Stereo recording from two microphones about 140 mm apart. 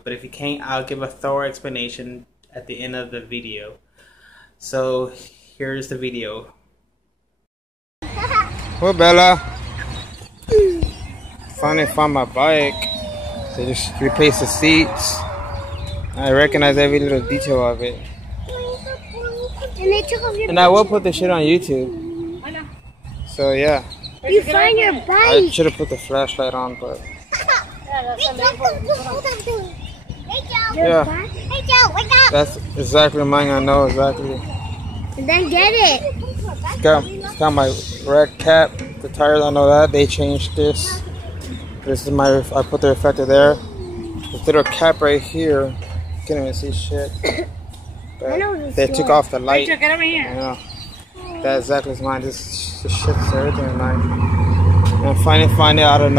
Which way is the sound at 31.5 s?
45° left (ahead or behind).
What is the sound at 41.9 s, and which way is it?
Speech, 5° left (ahead or behind).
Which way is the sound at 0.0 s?
15° left (ahead or behind).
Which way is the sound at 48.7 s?
10° left (ahead or behind).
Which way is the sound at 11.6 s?
10° left (ahead or behind).